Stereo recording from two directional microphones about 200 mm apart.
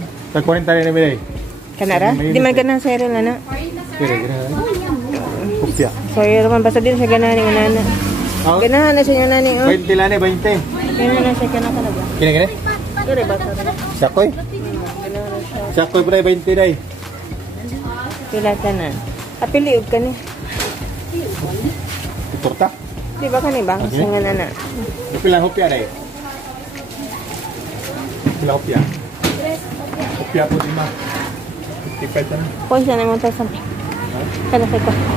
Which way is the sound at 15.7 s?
25° right (ahead or behind).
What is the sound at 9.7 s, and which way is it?
Speech, centre (ahead or behind).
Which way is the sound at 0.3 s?
10° right (ahead or behind).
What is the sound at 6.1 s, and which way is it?
Speech, 5° left (ahead or behind).